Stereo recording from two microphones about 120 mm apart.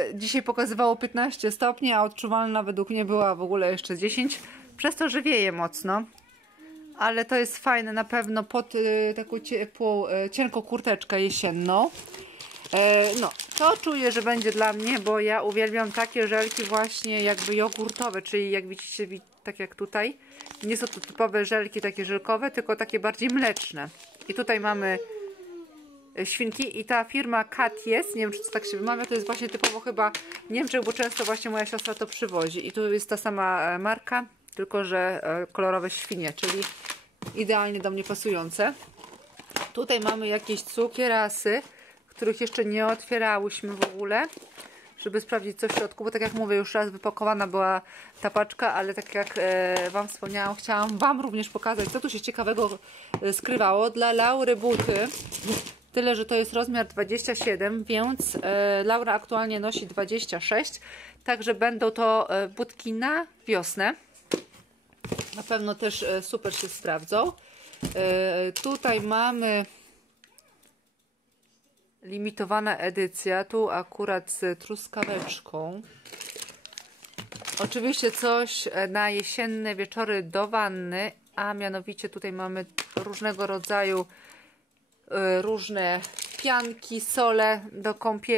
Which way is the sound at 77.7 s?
50° right (ahead or behind).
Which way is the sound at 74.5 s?
60° right (ahead or behind).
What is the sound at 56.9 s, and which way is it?
Speech, 20° right (ahead or behind).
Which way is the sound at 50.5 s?
35° right (ahead or behind).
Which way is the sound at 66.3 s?
70° right (ahead or behind).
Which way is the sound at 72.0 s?
20° right (ahead or behind).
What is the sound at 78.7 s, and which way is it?
Speech, 20° right (ahead or behind).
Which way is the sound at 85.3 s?
45° right (ahead or behind).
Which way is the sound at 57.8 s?
55° right (ahead or behind).